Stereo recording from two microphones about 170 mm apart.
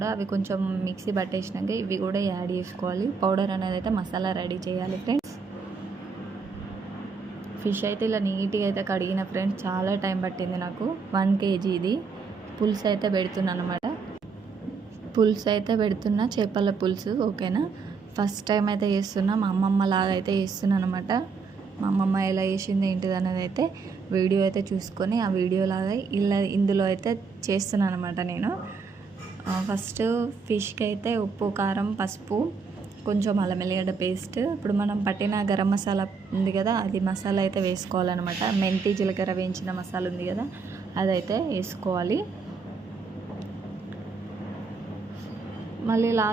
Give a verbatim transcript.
అవి కొంచెం మిక్సీ పట్టేసినాక ఇవి కూడా యాడ్ చేసుకోవాలి. పౌడర్ అనేది అయితే మసాలా రెడీ చేయాలి ఫ్రెండ్స్. ఫిష్ అయితే ఇలా నీట్గా అయితే కడిగిన ఫ్రెండ్స్. చాలా టైం పట్టింది నాకు. వన్ కేజీ ఇది పులుసు అయితే పెడుతున్నా అనమాట. పులుసు అయితే పెడుతున్నా, చేపల పులుసు. ఓకేనా, ఫస్ట్ టైం అయితే చేస్తున్నా. మా అమ్మమ్మ లాగా అయితే చేస్తున్నాను అనమాట. మా అమ్మమ్మ ఎలా చేసింది ఏంటిది అనేది అయితే వీడియో అయితే చూసుకొని ఆ వీడియో లాగా ఇలా ఇందులో అయితే చేస్తున్నాను అనమాట నేను. ఫస్ట్ ఫిష్కి అయితే ఉప్పు, కారం, పసుపు, కొంచెం అల్లం వెల్లిగడ్డ పేస్ట్, ఇప్పుడు మనం పట్టిన గరం మసాలా ఉంది కదా అది మసాలా అయితే వేసుకోవాలన్నమాట. మెంతి జీలకర్ర వేయించిన మసాలా ఉంది కదా అదైతే వేసుకోవాలి. మళ్ళీ లాస్ట్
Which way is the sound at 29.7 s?
15° right (ahead or behind).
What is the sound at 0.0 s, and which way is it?
A woman's voice, 15° right (ahead or behind).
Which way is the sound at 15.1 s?
25° right (ahead or behind).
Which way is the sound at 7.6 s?
15° right (ahead or behind).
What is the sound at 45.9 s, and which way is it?
A woman's voice, 15° right (ahead or behind).